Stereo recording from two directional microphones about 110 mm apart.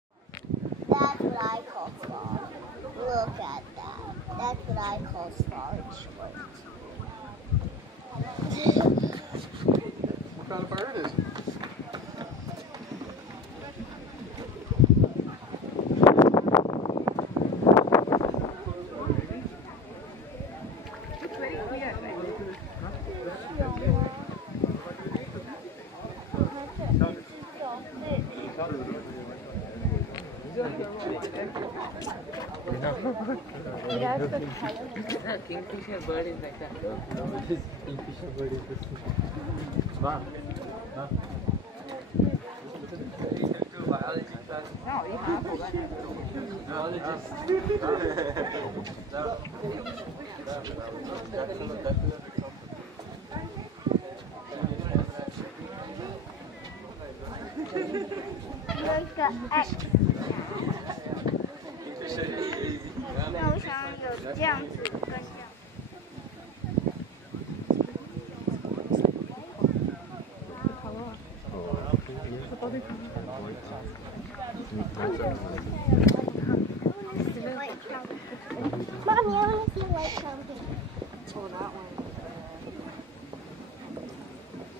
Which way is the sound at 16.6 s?
45° left (ahead or behind).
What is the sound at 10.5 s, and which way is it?
Run, 40° right (ahead or behind).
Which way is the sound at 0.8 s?
35° right (ahead or behind).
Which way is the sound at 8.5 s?
35° right (ahead or behind).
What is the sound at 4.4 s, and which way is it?
Speech, 35° right (ahead or behind).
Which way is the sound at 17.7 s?
25° left (ahead or behind).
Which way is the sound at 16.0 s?
30° left (ahead or behind).